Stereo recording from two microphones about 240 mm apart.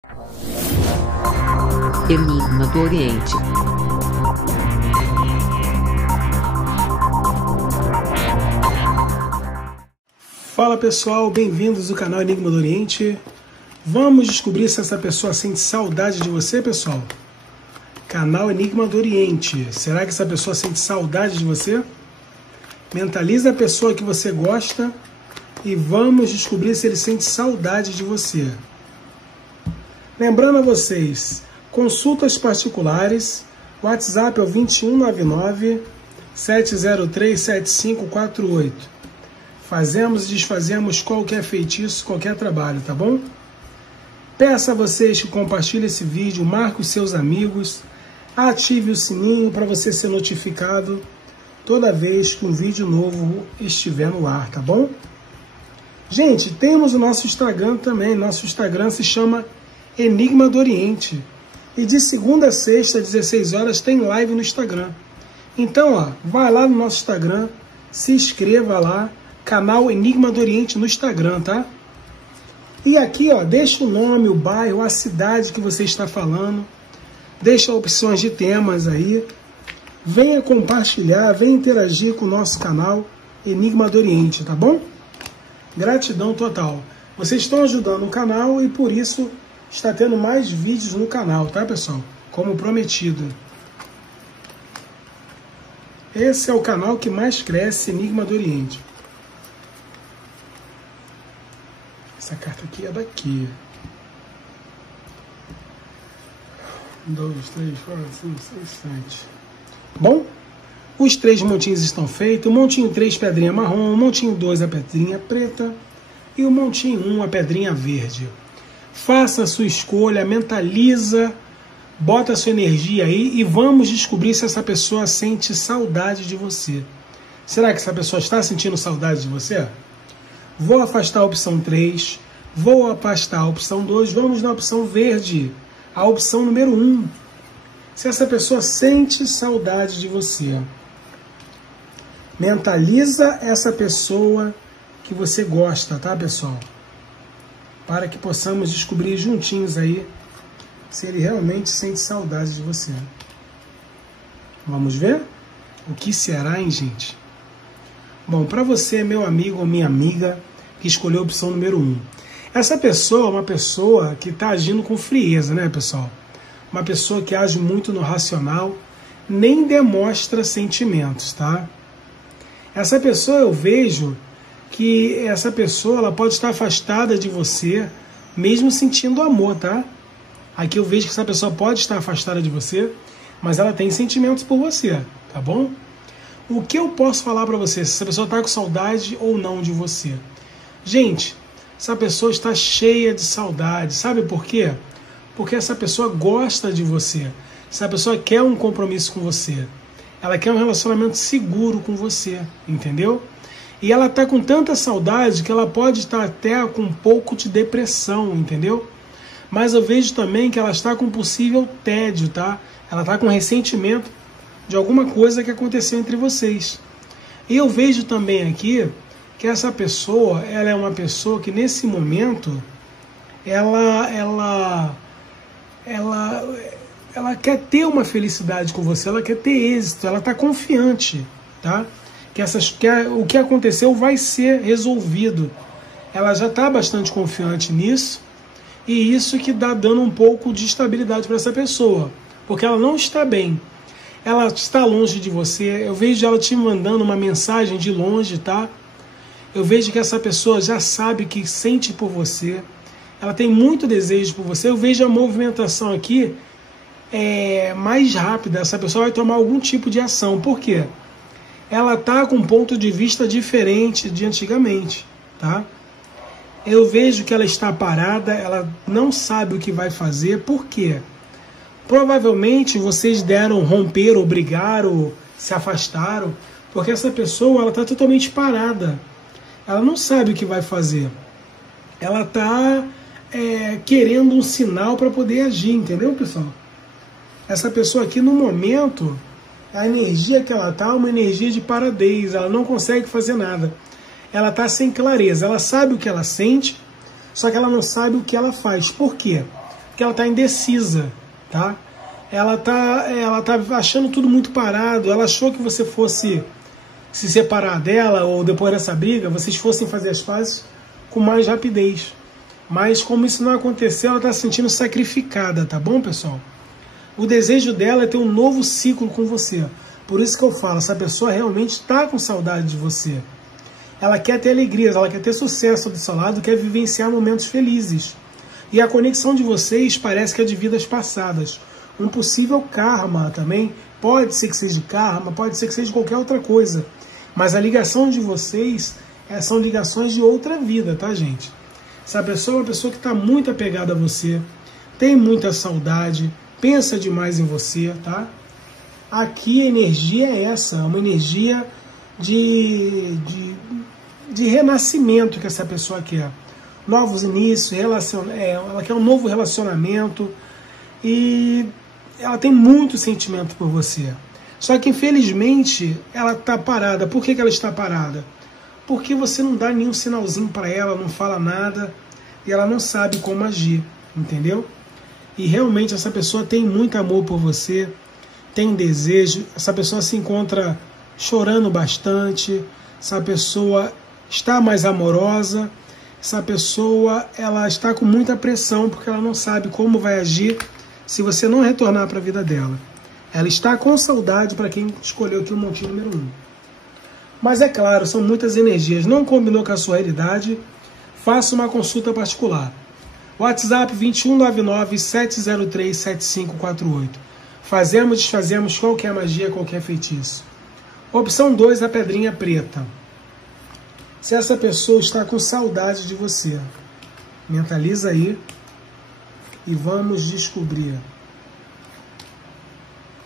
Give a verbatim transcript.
Enigma do Oriente. Fala pessoal, bem-vindos ao canal Enigma do Oriente. Vamos descobrir se essa pessoa sente saudade de você, pessoal? Canal Enigma do Oriente. Será que essa pessoa sente saudade de você? Mentaliza a pessoa que você gosta e vamos descobrir se ele sente saudade de você. Lembrando a vocês, consultas particulares, WhatsApp é o dois um nove nove, sete zero três, sete cinco quatro oito. Fazemos e desfazemos qualquer feitiço, qualquer trabalho, tá bom? Peço a vocês que compartilhem esse vídeo, marque os seus amigos, ative o sininho para você ser notificado toda vez que um vídeo novo estiver no ar, tá bom? Gente, temos o nosso Instagram também, nosso Instagram se chama Enigma do Oriente. E de segunda a sexta, às dezesseis horas, tem live no Instagram. Então, ó, vai lá no nosso Instagram, se inscreva lá, canal Enigma do Oriente no Instagram, tá? E aqui, ó, deixa o nome, o bairro, a cidade que você está falando, deixa opções de temas aí, venha compartilhar, venha interagir com o nosso canal Enigma do Oriente, tá bom? Gratidão total. Vocês estão ajudando o canal e por isso está tendo mais vídeos no canal, tá, pessoal? Como prometido. Esse é o canal que mais cresce, Enigma do Oriente. Essa carta aqui é daqui. Um, dois, três, quatro, cinco, seis, sete. Bom, os três montinhos estão feitos. O montinho três, pedrinha marrom. O montinho dois, a pedrinha preta. E o montinho um, a pedrinha verde. Faça a sua escolha, mentaliza, bota a sua energia aí e vamos descobrir se essa pessoa sente saudade de você. Será que essa pessoa está sentindo saudade de você? Vou afastar a opção três, vou afastar a opção dois, vamos na opção verde, a opção número um. Se essa pessoa sente saudade de você, mentaliza essa pessoa que você gosta, tá, pessoal? Para que possamos descobrir juntinhos aí se ele realmente sente saudade de você. Vamos ver? O que será, hein, gente? Bom, para você, meu amigo ou minha amiga, que escolheu a opção número um. Essa pessoa é uma pessoa que está agindo com frieza, né, pessoal? Uma pessoa que age muito no racional, nem demonstra sentimentos, tá? Essa pessoa eu vejo que essa pessoa ela pode estar afastada de você, mesmo sentindo amor, tá? Aqui eu vejo que essa pessoa pode estar afastada de você, mas ela tem sentimentos por você, tá bom? O que eu posso falar para você, se essa pessoa está com saudade ou não de você? Gente, essa pessoa está cheia de saudade, sabe por quê? Porque essa pessoa gosta de você, essa pessoa quer um compromisso com você, ela quer um relacionamento seguro com você, entendeu? E ela está com tanta saudade que ela pode estar até com um pouco de depressão, entendeu? Mas eu vejo também que ela está com possível tédio, tá? Ela está com ressentimento de alguma coisa que aconteceu entre vocês. E eu vejo também aqui que essa pessoa, ela é uma pessoa que nesse momento, ela, ela ela, ela quer ter uma felicidade com você, ela quer ter êxito, ela está confiante, tá? Que, essas, que a, o que aconteceu vai ser resolvido. Ela já está bastante confiante nisso, e isso que dá dando um pouco de estabilidade para essa pessoa, porque ela não está bem. Ela está longe de você, eu vejo ela te mandando uma mensagem de longe, tá? Eu vejo que essa pessoa já sabe que sente por você, ela tem muito desejo por você. Eu vejo a movimentação aqui é, mais rápida, essa pessoa vai tomar algum tipo de ação. Por quê? Ela está com um ponto de vista diferente de antigamente, tá? Eu vejo que ela está parada, ela não sabe o que vai fazer. Por quê? Provavelmente vocês deram, romperam, brigaram, se afastaram, porque essa pessoa ela está totalmente parada. Ela não sabe o que vai fazer. Ela está é, querendo um sinal para poder agir, entendeu, pessoal? Essa pessoa aqui, no momento, a energia que ela está é uma energia de paradez, ela não consegue fazer nada. Ela está sem clareza, ela sabe o que ela sente, só que ela não sabe o que ela faz. Por quê? Porque ela está indecisa, tá? Ela está ela tá achando tudo muito parado, ela achou que você fosse se separar dela, ou depois dessa briga, vocês fossem fazer as pazes com mais rapidez. Mas como isso não aconteceu, ela está se sentindo sacrificada, tá bom, pessoal? O desejo dela é ter um novo ciclo com você. Por isso que eu falo, essa pessoa realmente está com saudade de você. Ela quer ter alegrias, ela quer ter sucesso do seu lado, quer vivenciar momentos felizes. E a conexão de vocês parece que é de vidas passadas. Um possível karma também, pode ser que seja de karma, pode ser que seja de qualquer outra coisa. Mas a ligação de vocês é, são ligações de outra vida, tá, gente? Essa pessoa é uma pessoa que está muito apegada a você, tem muita saudade, pensa demais em você, tá? Aqui a energia é essa, uma energia de, de, de renascimento que essa pessoa quer. Novos inícios, relacion, é, ela quer um novo relacionamento e ela tem muito sentimento por você. Só que infelizmente ela está parada. Por que que ela está parada? Porque você não dá nenhum sinalzinho para ela, não fala nada e ela não sabe como agir, entendeu? E realmente essa pessoa tem muito amor por você, tem desejo, essa pessoa se encontra chorando bastante, essa pessoa está mais amorosa, essa pessoa ela está com muita pressão porque ela não sabe como vai agir se você não retornar para a vida dela. Ela está com saudade para quem escolheu aqui o montinho número um. Mas é claro, são muitas energias, não combinou com a sua realidade, faça uma consulta particular. WhatsApp vinte e um, nove nove, sete zero três, sete cinco quatro oito. Fazemos, desfazemos qualquer magia, qualquer feitiço. Opção dois, a pedrinha preta. Se essa pessoa está com saudade de você, mentaliza aí e vamos descobrir.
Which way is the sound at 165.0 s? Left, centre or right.
Centre.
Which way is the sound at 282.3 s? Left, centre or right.
Centre.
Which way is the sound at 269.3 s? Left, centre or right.
Centre.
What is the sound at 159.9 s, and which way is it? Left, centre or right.
Speech, centre.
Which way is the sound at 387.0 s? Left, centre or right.
Centre.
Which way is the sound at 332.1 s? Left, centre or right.
Centre.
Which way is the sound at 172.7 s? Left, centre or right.
Centre.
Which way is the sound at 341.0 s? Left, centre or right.
Centre.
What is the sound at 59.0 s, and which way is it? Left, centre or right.
Speech, centre.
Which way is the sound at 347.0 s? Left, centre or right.
Centre.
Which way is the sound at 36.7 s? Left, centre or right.
Centre.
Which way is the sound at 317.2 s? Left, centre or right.
Centre.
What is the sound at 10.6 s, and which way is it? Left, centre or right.
Speech, centre.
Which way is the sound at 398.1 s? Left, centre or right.
Centre.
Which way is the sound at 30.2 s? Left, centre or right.
Centre.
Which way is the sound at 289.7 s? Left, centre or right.
Centre.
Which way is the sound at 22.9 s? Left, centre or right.
Centre.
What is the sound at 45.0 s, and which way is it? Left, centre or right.
Speech, centre.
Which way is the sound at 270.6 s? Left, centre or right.
Centre.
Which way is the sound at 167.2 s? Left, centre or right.
Centre.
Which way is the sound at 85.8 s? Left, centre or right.
Centre.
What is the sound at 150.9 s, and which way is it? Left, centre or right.
Speech, centre.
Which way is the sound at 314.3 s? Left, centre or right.
Centre.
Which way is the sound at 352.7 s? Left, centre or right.
Centre.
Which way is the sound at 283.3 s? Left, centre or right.
Centre.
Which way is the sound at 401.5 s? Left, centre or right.
Centre.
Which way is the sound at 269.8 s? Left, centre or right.
Centre.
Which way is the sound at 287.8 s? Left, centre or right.
Centre.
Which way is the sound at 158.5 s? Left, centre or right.
Centre.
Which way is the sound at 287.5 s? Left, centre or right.
Centre.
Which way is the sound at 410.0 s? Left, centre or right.
Centre.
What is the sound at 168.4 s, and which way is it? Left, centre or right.
Speech, centre.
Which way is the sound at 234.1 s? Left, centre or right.
Centre.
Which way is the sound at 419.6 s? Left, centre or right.
Centre.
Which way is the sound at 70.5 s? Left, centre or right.
Centre.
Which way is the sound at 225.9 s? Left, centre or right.
Centre.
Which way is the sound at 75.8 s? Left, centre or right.
Centre.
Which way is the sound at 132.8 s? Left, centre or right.
Centre.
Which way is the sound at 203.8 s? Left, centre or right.
Centre.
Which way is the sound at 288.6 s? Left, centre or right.
Centre.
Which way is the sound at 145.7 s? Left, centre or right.
Centre.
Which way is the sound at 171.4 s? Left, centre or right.
Centre.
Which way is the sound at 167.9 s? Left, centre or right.
Centre.